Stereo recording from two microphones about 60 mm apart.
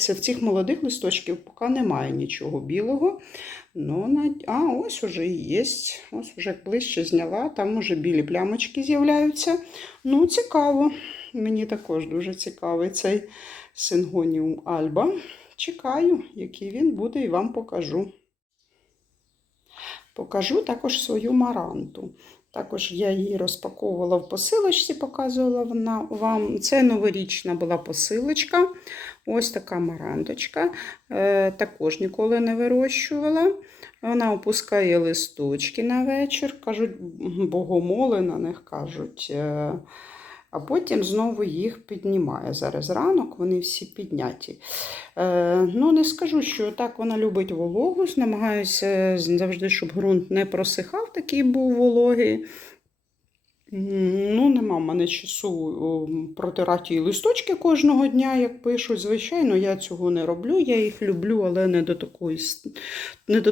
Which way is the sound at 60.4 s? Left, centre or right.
Right.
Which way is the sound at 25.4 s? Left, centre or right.
Right.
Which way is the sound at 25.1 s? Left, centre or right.
Right.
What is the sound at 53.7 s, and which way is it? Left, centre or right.
Speech, centre.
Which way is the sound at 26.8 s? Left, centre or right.
Right.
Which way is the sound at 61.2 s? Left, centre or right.
Centre.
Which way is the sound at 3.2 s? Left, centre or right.
Right.